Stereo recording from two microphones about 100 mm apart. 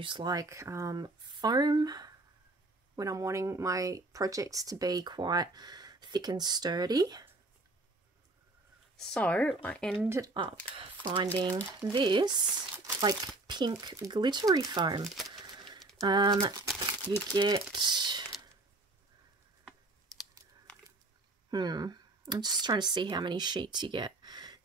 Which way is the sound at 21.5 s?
45° right (ahead or behind).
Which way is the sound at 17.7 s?
45° right (ahead or behind).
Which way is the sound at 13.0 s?
45° right (ahead or behind).